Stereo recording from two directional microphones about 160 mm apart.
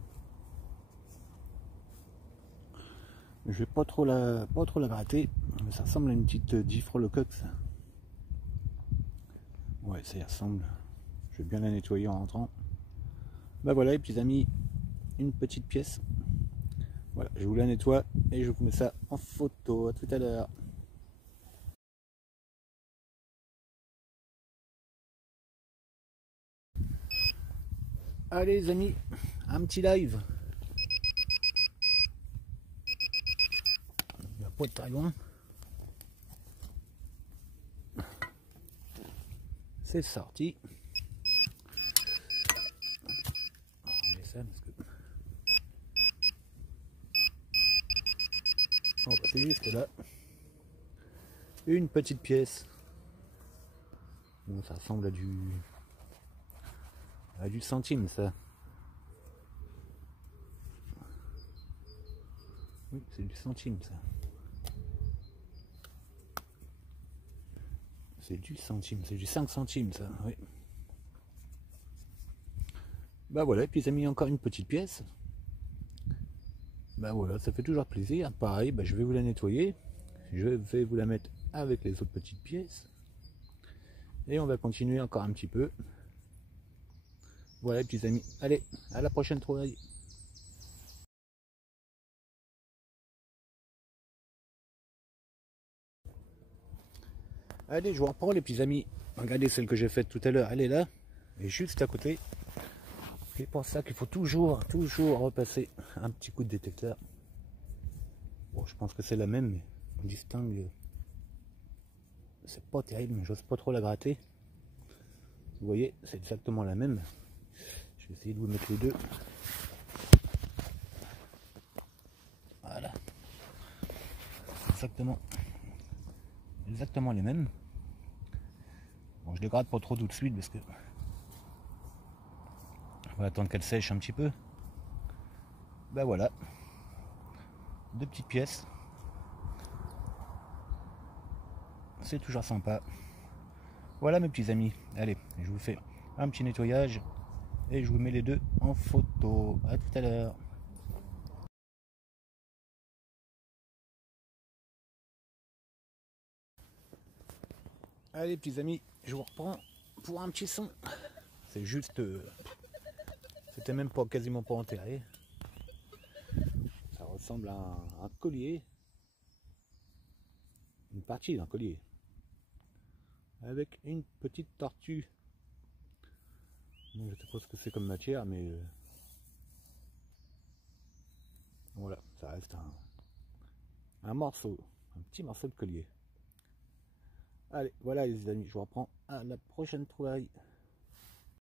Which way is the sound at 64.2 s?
5° right (ahead or behind).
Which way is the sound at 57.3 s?
Centre (ahead or behind).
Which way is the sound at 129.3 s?
Centre (ahead or behind).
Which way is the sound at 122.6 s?
10° left (ahead or behind).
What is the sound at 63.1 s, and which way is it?
Speech, 5° left (ahead or behind).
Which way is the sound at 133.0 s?
Centre (ahead or behind).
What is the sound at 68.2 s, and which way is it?
Speech, 5° right (ahead or behind).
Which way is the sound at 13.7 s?
Centre (ahead or behind).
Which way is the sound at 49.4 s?
Centre (ahead or behind).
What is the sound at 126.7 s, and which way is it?
A man's voice, centre (ahead or behind).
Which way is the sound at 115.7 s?
10° right (ahead or behind).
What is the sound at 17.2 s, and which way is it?
Speech, centre (ahead or behind).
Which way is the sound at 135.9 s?
Centre (ahead or behind).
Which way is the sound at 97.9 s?
15° left (ahead or behind).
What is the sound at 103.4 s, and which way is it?
Speech, 5° right (ahead or behind).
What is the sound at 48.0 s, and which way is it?
Alarm clock, 15° left (ahead or behind).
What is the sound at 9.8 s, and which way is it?
Speech, 5° left (ahead or behind).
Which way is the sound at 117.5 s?
10° right (ahead or behind).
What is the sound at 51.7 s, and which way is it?
Speech, centre (ahead or behind).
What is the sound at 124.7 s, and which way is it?
Speech, centre (ahead or behind).